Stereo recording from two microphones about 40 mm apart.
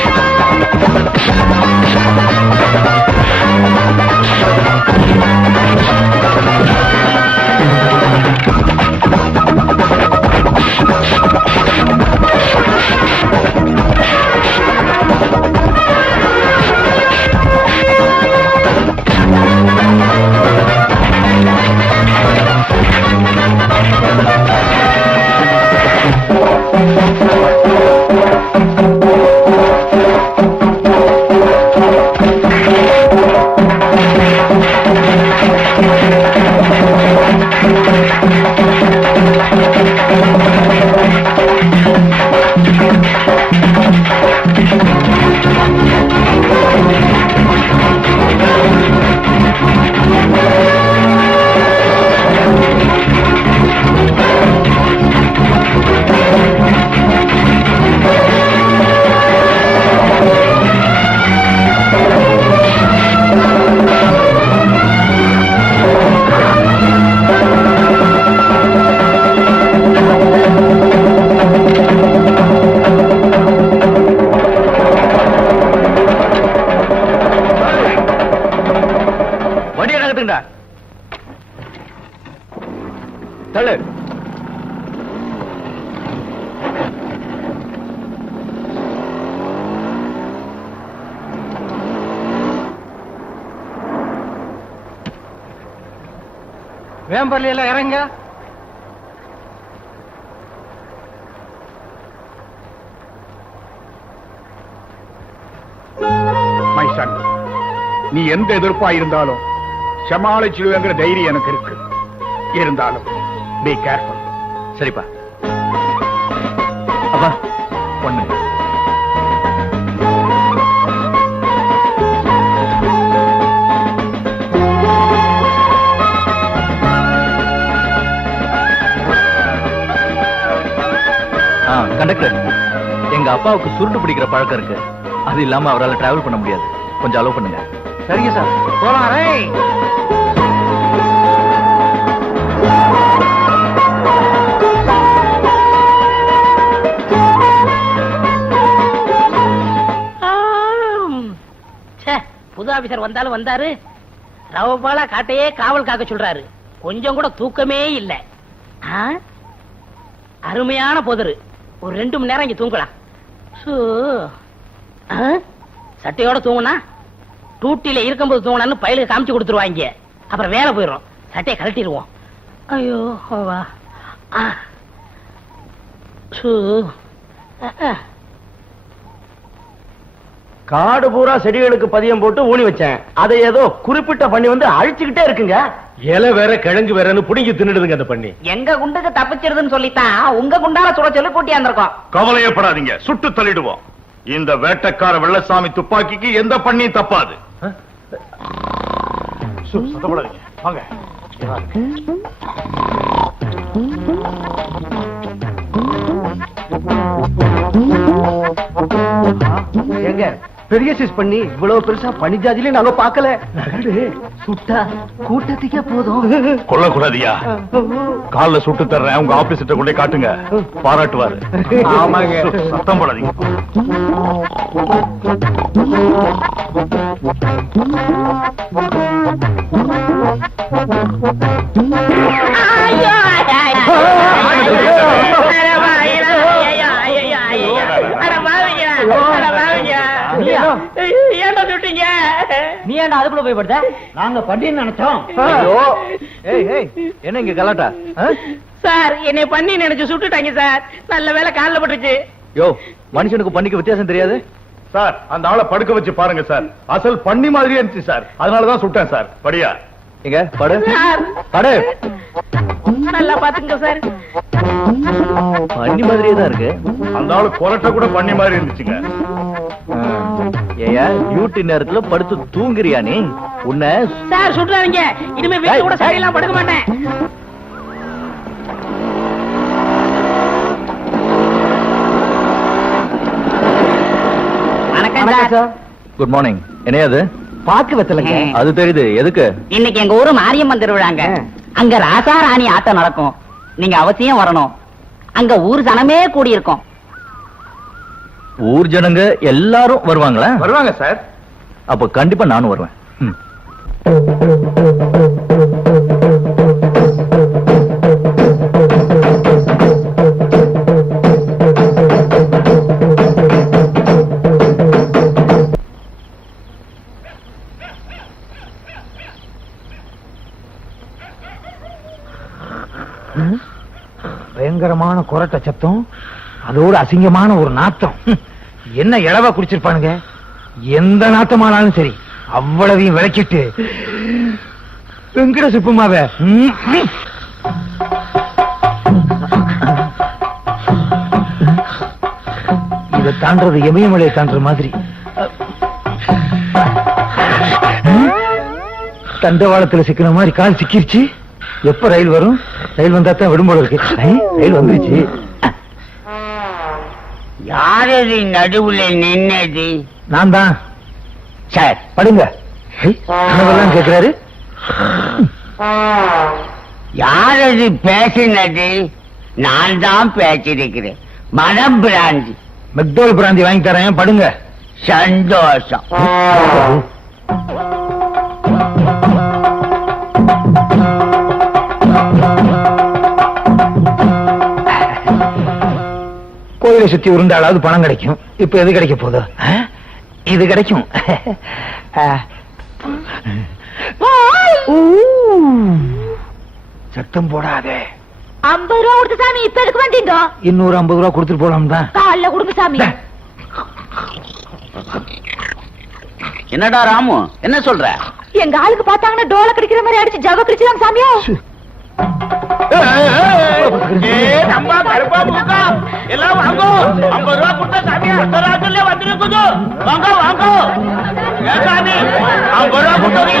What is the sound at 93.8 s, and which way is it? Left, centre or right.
Vehicle, left.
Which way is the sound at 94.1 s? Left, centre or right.
Left.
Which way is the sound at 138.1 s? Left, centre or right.
Left.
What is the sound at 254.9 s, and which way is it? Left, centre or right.
A man's voice, left.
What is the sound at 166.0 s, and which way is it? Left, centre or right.
A man's voice, left.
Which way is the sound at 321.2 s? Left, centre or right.
Left.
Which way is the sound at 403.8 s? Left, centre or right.
Left.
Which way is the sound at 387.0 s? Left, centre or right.
Left.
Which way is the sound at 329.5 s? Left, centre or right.
Left.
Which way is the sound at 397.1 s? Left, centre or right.
Left.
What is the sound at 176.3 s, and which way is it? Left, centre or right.
A man's voice, left.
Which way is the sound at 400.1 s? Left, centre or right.
Left.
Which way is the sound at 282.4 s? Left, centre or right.
Left.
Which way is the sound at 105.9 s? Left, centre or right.
Left.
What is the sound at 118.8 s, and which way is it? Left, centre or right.
Music, left.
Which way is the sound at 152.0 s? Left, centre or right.
Left.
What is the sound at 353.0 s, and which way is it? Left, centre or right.
A man's voice, left.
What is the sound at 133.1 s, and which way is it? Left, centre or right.
Speech, left.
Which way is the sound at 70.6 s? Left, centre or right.
Left.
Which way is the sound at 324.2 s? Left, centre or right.
Left.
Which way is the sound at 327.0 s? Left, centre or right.
Left.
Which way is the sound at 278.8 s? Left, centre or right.
Left.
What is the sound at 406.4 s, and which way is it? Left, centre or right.
Speech, left.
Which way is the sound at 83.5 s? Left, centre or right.
Left.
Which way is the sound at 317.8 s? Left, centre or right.
Left.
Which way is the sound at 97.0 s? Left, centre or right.
Left.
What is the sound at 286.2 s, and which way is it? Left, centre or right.
A man's voice, left.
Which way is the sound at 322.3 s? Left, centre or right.
Left.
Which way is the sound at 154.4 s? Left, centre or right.
Left.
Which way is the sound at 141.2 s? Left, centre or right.
Left.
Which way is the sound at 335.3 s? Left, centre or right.
Left.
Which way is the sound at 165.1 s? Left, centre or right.
Left.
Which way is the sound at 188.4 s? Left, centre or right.
Left.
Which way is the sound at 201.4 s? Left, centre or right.
Left.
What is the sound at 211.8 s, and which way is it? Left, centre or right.
A man's voice, left.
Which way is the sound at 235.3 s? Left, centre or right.
Left.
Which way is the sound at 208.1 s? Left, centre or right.
Left.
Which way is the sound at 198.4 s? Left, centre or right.
Left.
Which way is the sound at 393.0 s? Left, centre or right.
Left.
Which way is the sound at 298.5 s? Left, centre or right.
Left.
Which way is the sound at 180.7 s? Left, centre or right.
Left.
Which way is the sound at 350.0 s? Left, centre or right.
Left.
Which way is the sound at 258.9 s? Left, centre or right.
Left.